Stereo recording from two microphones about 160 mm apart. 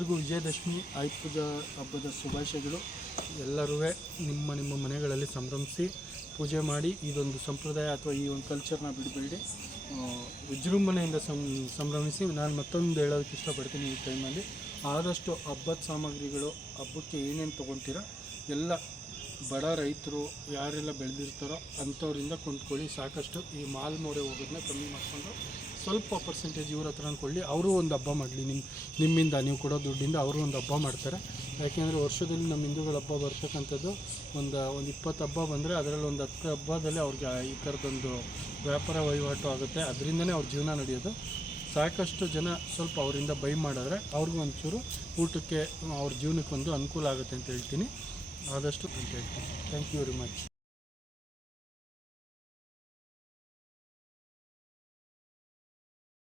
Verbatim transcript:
ವಿಜಯದಶಮಿ ಆಯುಧ ಪೂಜಾ ಹಬ್ಬದ ಶುಭಾಶಯಗಳು. ಎಲ್ಲರೂ ನಿಮ್ಮ ನಿಮ್ಮ ಮನೆಗಳಲ್ಲಿ ಸಂಭ್ರಮಿಸಿ ಪೂಜೆ ಮಾಡಿ ಇದೊಂದು ಸಂಪ್ರದಾಯ ಅಥವಾ ಈ ಒಂದು ಕಲ್ಚರ್ನ ಬಿಡಬೇಡಿ, ವಿಜೃಂಭಣೆಯಿಂದ ಸಂಭ್ರಮಿಸಿ. ನಾನು ಮತ್ತೊಂದು ಹೇಳೋದಕ್ಕೆ ಇಷ್ಟಪಡ್ತೀನಿ, ಈ ಟೈಮಲ್ಲಿ ಆದಷ್ಟು ಹಬ್ಬದ ಸಾಮಗ್ರಿಗಳು, ಹಬ್ಬಕ್ಕೆ ಏನೇನು ತೊಗೊತೀರೋ ಎಲ್ಲ ಬಡ ರೈತರು ಯಾರೆಲ್ಲ ಬೆಳೆದಿರ್ತಾರೋ ಅಂಥವ್ರಿಂದ ಕೊಂಡ್ಕೊಳ್ಳಿ. ಸಾಕಷ್ಟು ಈ ಮಾಲ್ ಮೊರೆ ಹೋಗೋದನ್ನ ಕಮ್ಮಿ ಮಾಡಿಕೊಂಡು ಸ್ವಲ್ಪ ಪರ್ಸೆಂಟೇಜ್ ಇವ್ರ ಹತ್ರ ಕೊಳ್ಳಿ. ಅವರು ಒಂದು ಹಬ್ಬ ಮಾಡಲಿ, ನಿಮ್ಮ ನಿಮ್ಮಿಂದ ನೀವು ಕೊಡೋ ದುಡ್ಡಿಂದ ಅವರು ಒಂದು ಹಬ್ಬ ಮಾಡ್ತಾರೆ. ಯಾಕೆಂದರೆ ವರ್ಷದಲ್ಲಿ ನಮ್ಮ ಹಿಂದೂಗಳ ಹಬ್ಬ ಬರ್ತಕ್ಕಂಥದ್ದು ಒಂದು ಒಂದು ಇಪ್ಪತ್ತು ಹಬ್ಬ ಬಂದರೆ ಅದರಲ್ಲಿ ಒಂದು ಹತ್ತು ಹಬ್ಬದಲ್ಲಿ ಅವ್ರಿಗೆ ಈ ಥರದೊಂದು ವ್ಯಾಪಾರ ವಹಿವಾಟು ಆಗುತ್ತೆ. ಅದರಿಂದನೇ ಅವ್ರ ಜೀವನ ನಡೆಯೋದು. ಸಾಕಷ್ಟು ಜನ ಸ್ವಲ್ಪ ಅವರಿಂದ ಬೈ ಮಾಡಿದ್ರೆ ಅವ್ರಿಗೂ ಒಂಚೂರು ಊಟಕ್ಕೆ ಅವ್ರ ಜೀವನಕ್ಕೊಂದು ಅನುಕೂಲ ಆಗುತ್ತೆ ಅಂತ ಹೇಳ್ತೀನಿ. ಆದಷ್ಟು ಅಂತ ಹೇಳ್ತೀನಿ. Thank you very much.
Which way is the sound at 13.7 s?
80° left.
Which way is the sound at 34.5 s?
25° left (ahead or behind).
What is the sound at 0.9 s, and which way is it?
Speech, 20° left (ahead or behind).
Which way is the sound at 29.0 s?
20° left (ahead or behind).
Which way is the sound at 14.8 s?
20° left (ahead or behind).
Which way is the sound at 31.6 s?
30° left (ahead or behind).